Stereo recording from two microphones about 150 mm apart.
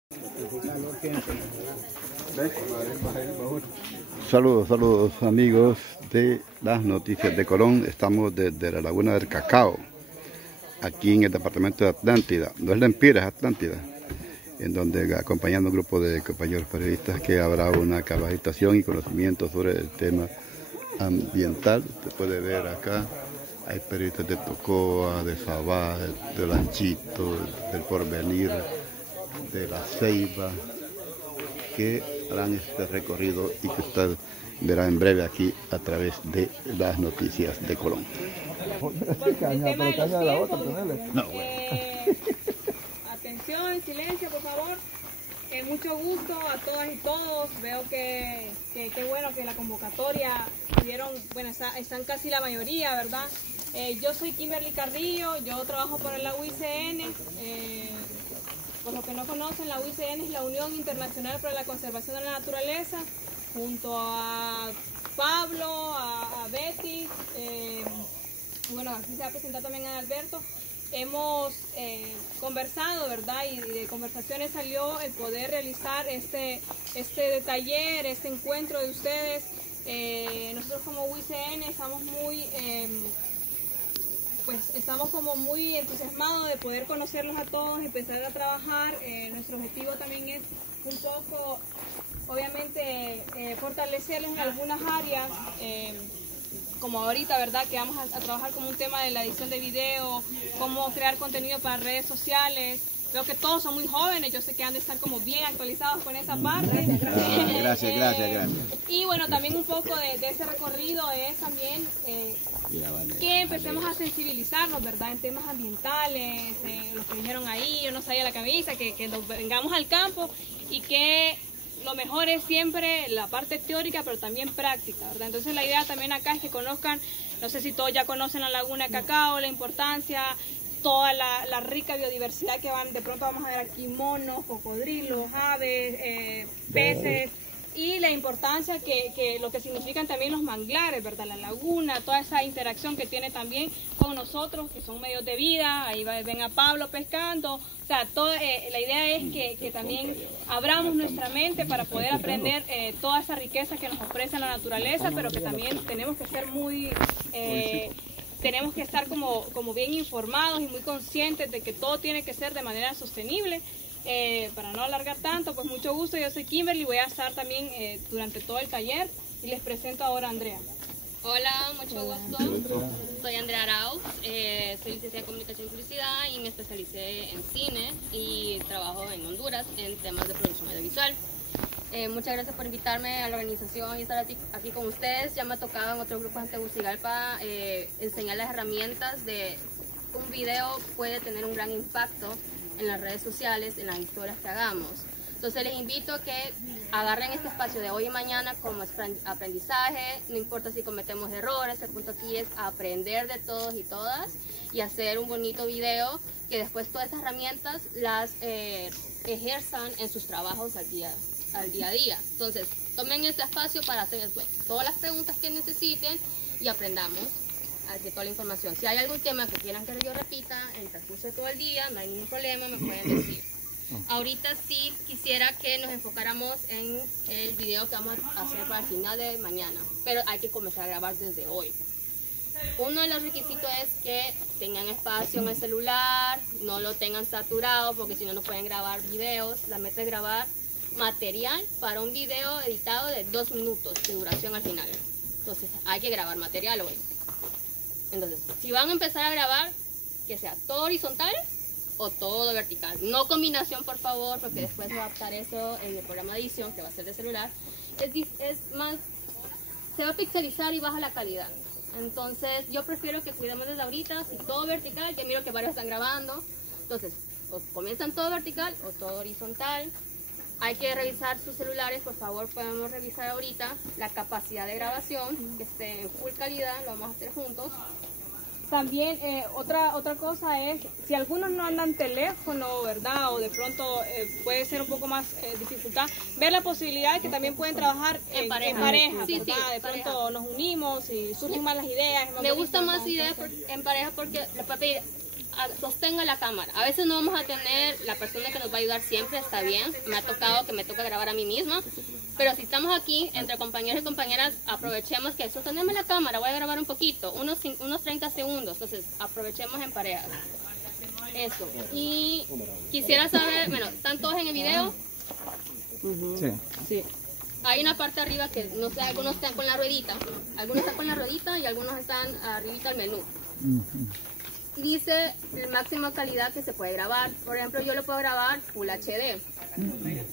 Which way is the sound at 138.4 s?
40° left (ahead or behind).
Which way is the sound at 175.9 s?
10° left (ahead or behind).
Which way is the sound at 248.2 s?
10° left (ahead or behind).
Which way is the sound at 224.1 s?
60° left (ahead or behind).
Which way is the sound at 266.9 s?
10° left (ahead or behind).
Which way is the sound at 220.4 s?
50° left (ahead or behind).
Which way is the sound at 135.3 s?
90° left.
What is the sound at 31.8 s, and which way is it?
Speech, 20° right (ahead or behind).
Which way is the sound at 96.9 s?
10° left (ahead or behind).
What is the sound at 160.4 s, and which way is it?
Speech, 15° left (ahead or behind).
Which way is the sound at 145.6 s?
20° left (ahead or behind).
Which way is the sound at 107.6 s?
55° left (ahead or behind).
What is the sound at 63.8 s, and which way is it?
Speech, centre (ahead or behind).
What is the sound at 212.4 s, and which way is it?
Speech, 5° right (ahead or behind).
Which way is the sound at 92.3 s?
90° left.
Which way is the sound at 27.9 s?
10° right (ahead or behind).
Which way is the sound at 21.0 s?
25° right (ahead or behind).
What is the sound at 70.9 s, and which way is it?
Speech, centre (ahead or behind).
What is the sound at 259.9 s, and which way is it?
A woman's voice, 30° left (ahead or behind).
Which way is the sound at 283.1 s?
10° left (ahead or behind).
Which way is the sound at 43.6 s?
50° left (ahead or behind).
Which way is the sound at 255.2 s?
40° left (ahead or behind).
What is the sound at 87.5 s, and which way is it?
Speech, 75° left (ahead or behind).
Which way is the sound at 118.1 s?
5° left (ahead or behind).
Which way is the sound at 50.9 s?
15° left (ahead or behind).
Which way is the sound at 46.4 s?
80° left.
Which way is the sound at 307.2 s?
10° left (ahead or behind).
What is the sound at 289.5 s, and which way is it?
Speech, 25° left (ahead or behind).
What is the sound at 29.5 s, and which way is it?
Speech, 20° right (ahead or behind).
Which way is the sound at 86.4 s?
45° left (ahead or behind).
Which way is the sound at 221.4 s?
90° left.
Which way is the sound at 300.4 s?
5° left (ahead or behind).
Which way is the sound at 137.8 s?
65° left (ahead or behind).